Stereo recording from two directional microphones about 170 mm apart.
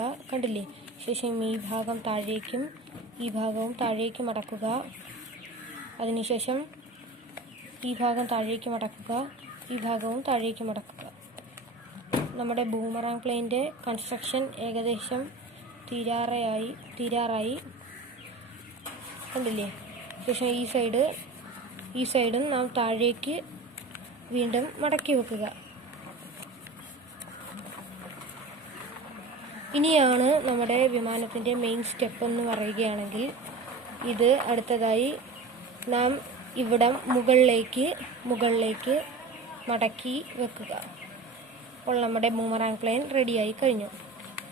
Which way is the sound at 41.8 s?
40° right (ahead or behind).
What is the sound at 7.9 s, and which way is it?
A woman's voice, 40° right (ahead or behind).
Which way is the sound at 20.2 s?
35° right (ahead or behind).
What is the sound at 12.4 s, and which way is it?
A woman's voice, 35° right (ahead or behind).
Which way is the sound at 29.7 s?
40° right (ahead or behind).